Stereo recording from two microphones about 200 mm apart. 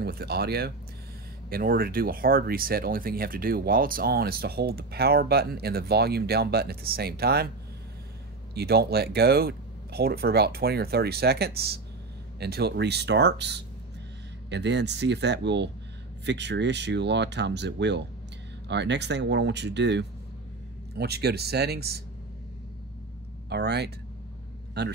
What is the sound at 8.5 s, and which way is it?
Speech, 55° right (ahead or behind).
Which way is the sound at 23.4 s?
55° right (ahead or behind).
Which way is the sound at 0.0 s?
50° right (ahead or behind).